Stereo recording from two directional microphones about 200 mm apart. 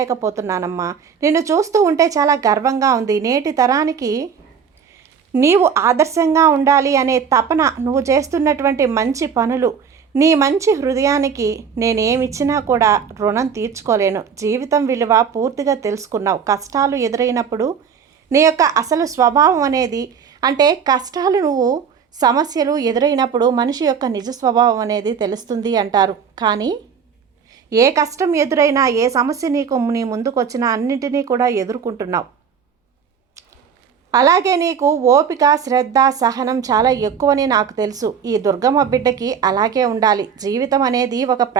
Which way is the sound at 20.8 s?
20° right (ahead or behind).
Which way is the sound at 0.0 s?
15° right (ahead or behind).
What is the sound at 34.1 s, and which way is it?
Speech, 15° right (ahead or behind).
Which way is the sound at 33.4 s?
15° right (ahead or behind).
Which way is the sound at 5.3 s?
15° right (ahead or behind).